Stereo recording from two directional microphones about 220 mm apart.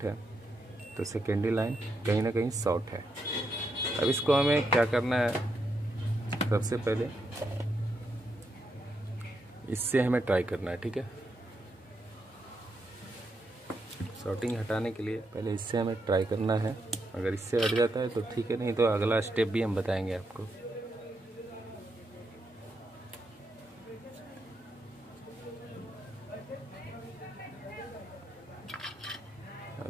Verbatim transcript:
है तो secondary line कहीं ना कहीं शॉर्ट है। अब इसको हमें क्या करना है, सबसे पहले इससे हमें ट्राई करना है, ठीक है। शॉर्टिंग हटाने के लिए पहले इससे हमें ट्राई करना है, अगर इससे हट जाता है तो ठीक है, नहीं तो अगला स्टेप भी हम बताएंगे आपको।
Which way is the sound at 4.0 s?
10° right (ahead or behind).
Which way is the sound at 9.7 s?
10° right (ahead or behind).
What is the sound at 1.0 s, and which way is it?
Speech, 10° right (ahead or behind).